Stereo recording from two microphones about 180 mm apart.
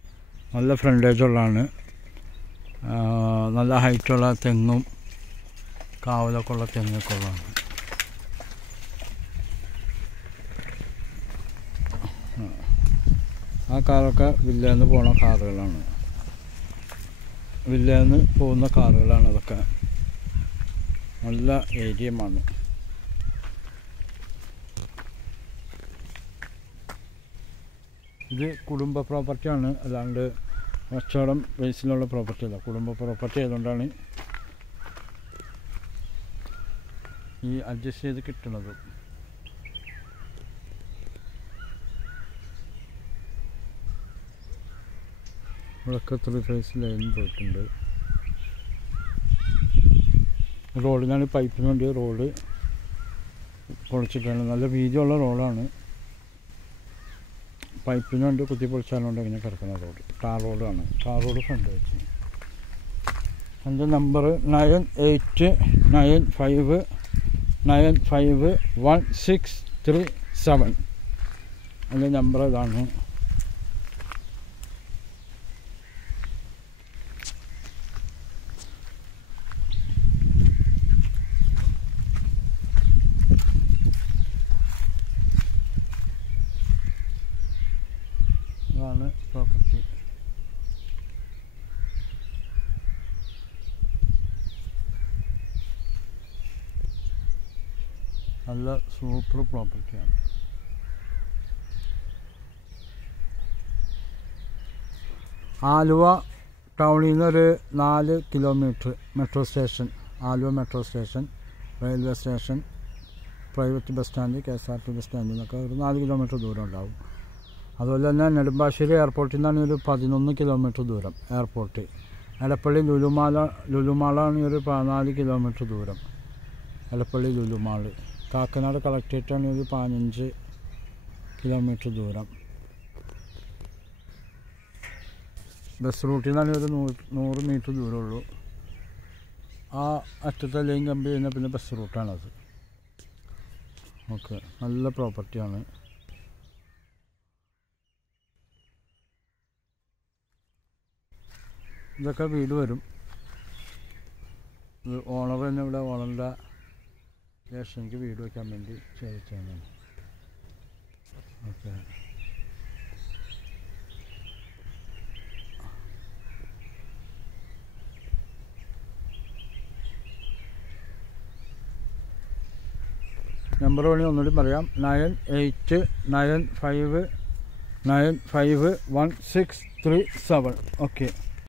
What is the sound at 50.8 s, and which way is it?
Speech, centre (ahead or behind).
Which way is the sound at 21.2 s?
5° left (ahead or behind).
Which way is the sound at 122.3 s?
10° right (ahead or behind).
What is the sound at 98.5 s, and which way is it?
Speech, 10° left (ahead or behind).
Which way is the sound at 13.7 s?
5° right (ahead or behind).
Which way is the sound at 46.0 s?
5° right (ahead or behind).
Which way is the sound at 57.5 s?
5° right (ahead or behind).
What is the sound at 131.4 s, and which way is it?
Speech, 40° right (ahead or behind).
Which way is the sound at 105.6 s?
20° right (ahead or behind).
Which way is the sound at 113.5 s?
20° right (ahead or behind).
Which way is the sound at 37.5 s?
5° right (ahead or behind).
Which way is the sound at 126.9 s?
30° right (ahead or behind).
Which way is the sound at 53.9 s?
5° right (ahead or behind).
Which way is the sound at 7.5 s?
5° left (ahead or behind).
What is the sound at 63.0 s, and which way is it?
Speech, 5° right (ahead or behind).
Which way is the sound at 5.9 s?
5° left (ahead or behind).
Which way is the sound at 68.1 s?
5° left (ahead or behind).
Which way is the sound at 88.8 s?
20° right (ahead or behind).